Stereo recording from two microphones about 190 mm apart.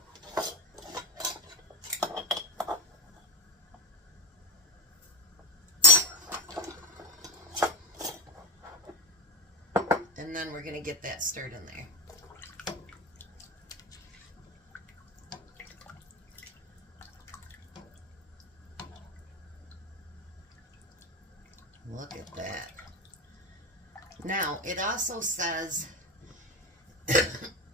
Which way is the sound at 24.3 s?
45° right (ahead or behind).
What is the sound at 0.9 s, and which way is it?
Cutlery, 20° right (ahead or behind).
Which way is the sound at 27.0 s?
40° right (ahead or behind).